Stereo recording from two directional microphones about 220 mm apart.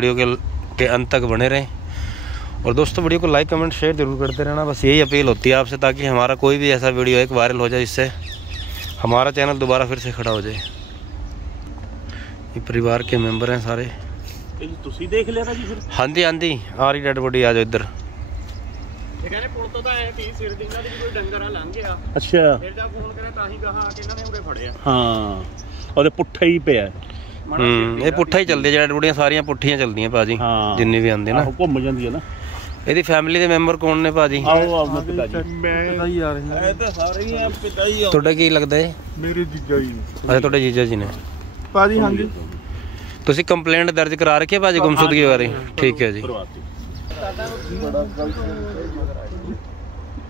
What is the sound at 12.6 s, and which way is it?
Speech, 5° left (ahead or behind).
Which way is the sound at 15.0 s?
10° right (ahead or behind).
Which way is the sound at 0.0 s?
5° left (ahead or behind).